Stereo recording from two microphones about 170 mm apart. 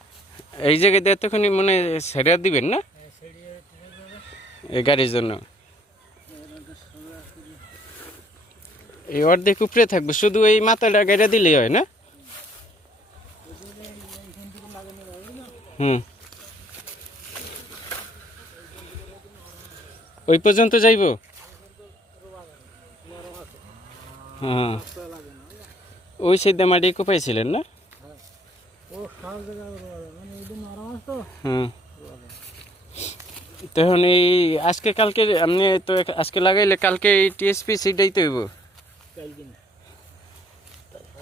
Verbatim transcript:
এই জায়গাতে এতক্ষণ মানে সেটা দিবেন না এই গাড়ির জন্য। এই অর্ধেক উপরে থাকবে, শুধু এই মাথাটা গাড়ি দিলেই হয় না? হুম, ওই পর্যন্ত যাইব? হ্যাঁ, ওই সাইডে মাটি কোপাইছিলেন না? হ্যাঁ, তখন এই আজকে কালকে আপনি তো আজকে লাগাইলে কালকে এই টিএসপি সেটাই তো হইব।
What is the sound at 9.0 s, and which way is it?
Speech, 55° left (ahead or behind).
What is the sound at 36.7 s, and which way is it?
Speech, 10° left (ahead or behind).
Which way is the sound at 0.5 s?
35° left (ahead or behind).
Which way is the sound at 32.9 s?
40° left (ahead or behind).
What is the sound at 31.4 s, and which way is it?
Speech, 25° left (ahead or behind).